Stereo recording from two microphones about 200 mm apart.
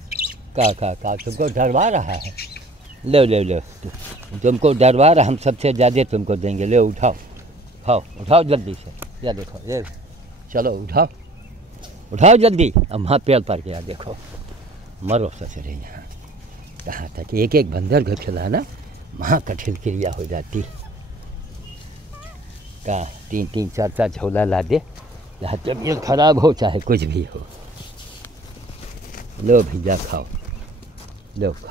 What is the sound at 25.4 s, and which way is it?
Speech, 30° right (ahead or behind).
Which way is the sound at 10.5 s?
45° right (ahead or behind).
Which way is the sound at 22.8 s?
35° right (ahead or behind).